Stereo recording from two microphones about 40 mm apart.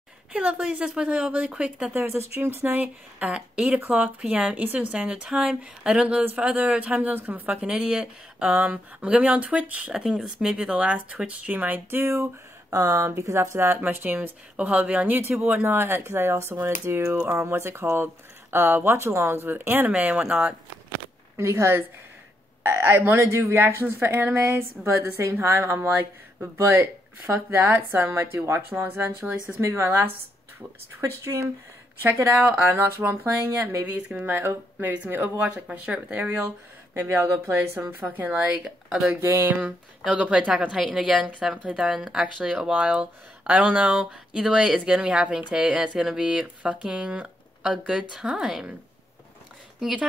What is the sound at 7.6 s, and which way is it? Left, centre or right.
A woman's voice, centre.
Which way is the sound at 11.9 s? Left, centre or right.
Right.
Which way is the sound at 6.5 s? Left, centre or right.
Right.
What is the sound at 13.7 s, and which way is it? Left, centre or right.
Speech, right.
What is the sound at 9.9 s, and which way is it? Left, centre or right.
A woman's voice, right.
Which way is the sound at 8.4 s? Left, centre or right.
Right.